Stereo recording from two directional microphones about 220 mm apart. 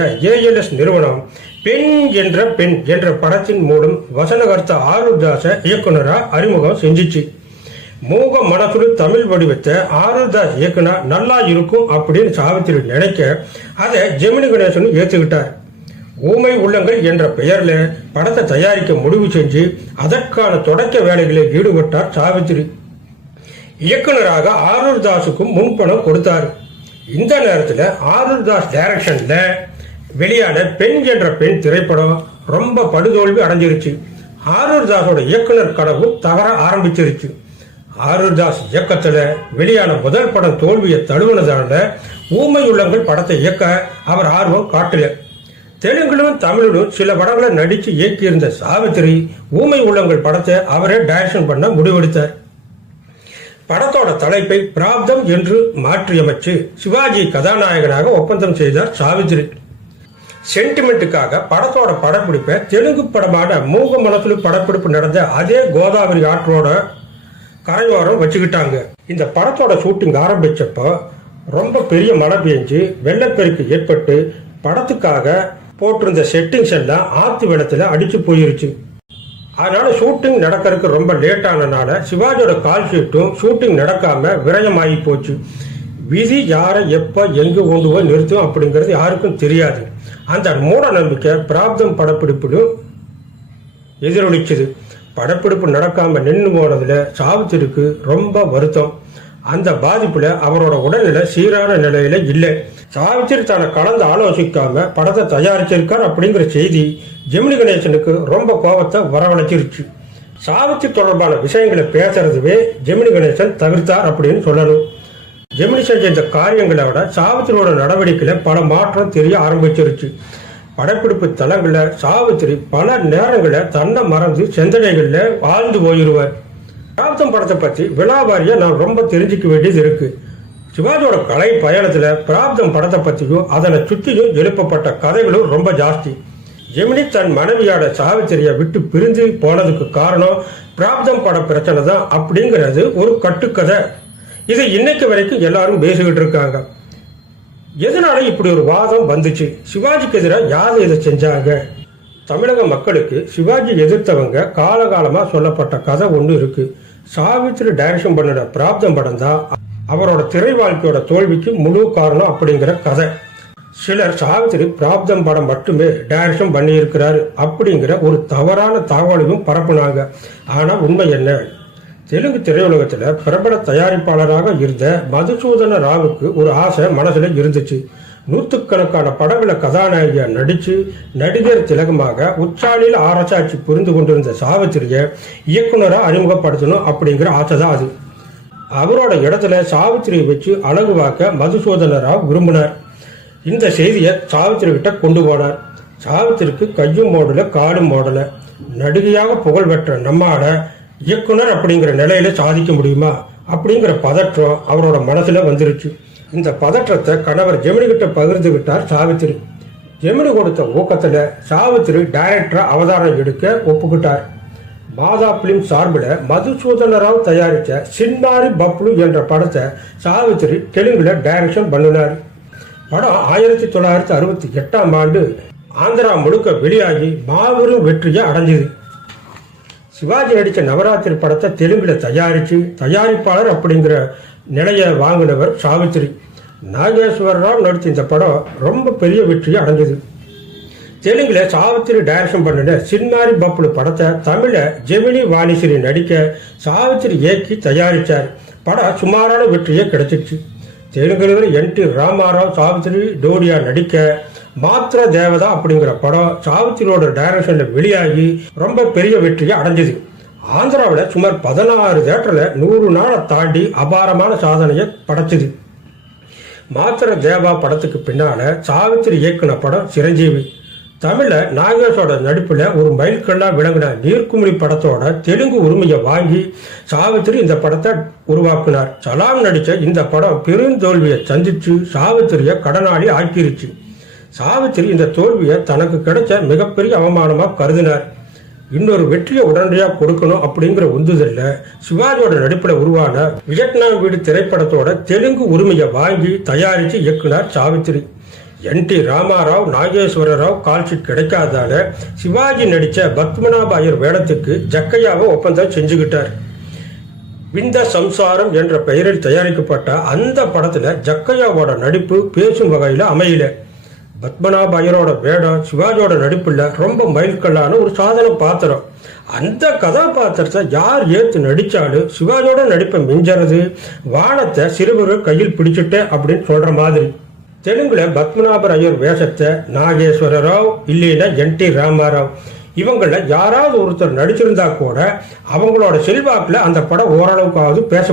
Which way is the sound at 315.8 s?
45° right (ahead or behind).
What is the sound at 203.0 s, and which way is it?
A man's voice, 40° right (ahead or behind).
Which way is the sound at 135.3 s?
45° right (ahead or behind).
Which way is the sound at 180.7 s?
40° right (ahead or behind).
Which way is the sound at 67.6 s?
50° right (ahead or behind).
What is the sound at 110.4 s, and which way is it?
A man's voice, 40° right (ahead or behind).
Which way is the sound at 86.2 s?
40° right (ahead or behind).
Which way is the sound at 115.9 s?
45° right (ahead or behind).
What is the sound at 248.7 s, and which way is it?
A man's voice, 45° right (ahead or behind).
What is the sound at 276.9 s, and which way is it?
Speech, 45° right (ahead or behind).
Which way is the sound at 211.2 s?
45° right (ahead or behind).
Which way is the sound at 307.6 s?
45° right (ahead or behind).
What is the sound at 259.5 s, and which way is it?
A man's voice, 45° right (ahead or behind).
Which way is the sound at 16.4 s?
50° right (ahead or behind).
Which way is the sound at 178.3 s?
40° right (ahead or behind).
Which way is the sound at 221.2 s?
40° right (ahead or behind).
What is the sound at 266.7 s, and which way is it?
A man's voice, 45° right (ahead or behind).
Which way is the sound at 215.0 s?
40° right (ahead or behind).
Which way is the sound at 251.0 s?
40° right (ahead or behind).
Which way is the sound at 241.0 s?
45° right (ahead or behind).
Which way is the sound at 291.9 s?
45° right (ahead or behind).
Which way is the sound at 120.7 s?
40° right (ahead or behind).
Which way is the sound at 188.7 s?
40° right (ahead or behind).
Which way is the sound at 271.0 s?
45° right (ahead or behind).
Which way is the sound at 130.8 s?
45° right (ahead or behind).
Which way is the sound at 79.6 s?
45° right (ahead or behind).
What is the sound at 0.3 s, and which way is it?
A man's voice, 55° right (ahead or behind).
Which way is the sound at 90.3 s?
45° right (ahead or behind).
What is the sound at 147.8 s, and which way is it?
A man's voice, 45° right (ahead or behind).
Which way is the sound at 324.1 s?
45° right (ahead or behind).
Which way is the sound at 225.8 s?
40° right (ahead or behind).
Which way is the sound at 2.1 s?
50° right (ahead or behind).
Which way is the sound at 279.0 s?
45° right (ahead or behind).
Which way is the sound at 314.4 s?
45° right (ahead or behind).